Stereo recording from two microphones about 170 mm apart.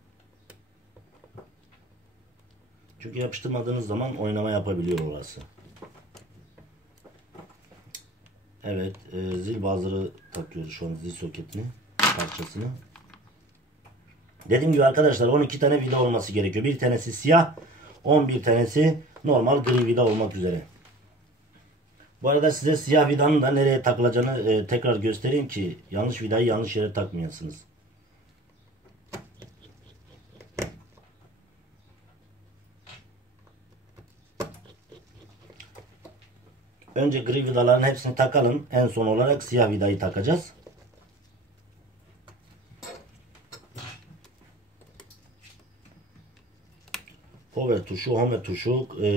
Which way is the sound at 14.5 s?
50° right (ahead or behind).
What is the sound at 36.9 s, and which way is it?
Speech, 45° right (ahead or behind).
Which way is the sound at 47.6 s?
50° right (ahead or behind).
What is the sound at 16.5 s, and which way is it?
A man's voice, 50° right (ahead or behind).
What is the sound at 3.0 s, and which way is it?
Speech, 45° right (ahead or behind).